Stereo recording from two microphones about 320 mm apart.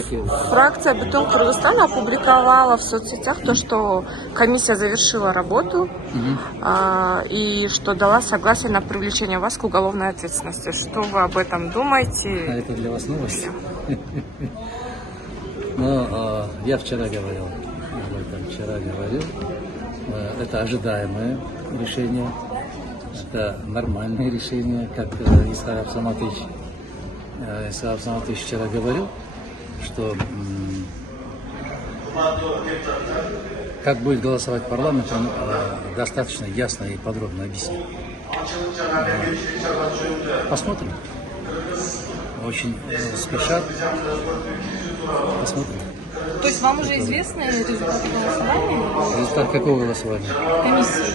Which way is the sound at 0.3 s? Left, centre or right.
Centre.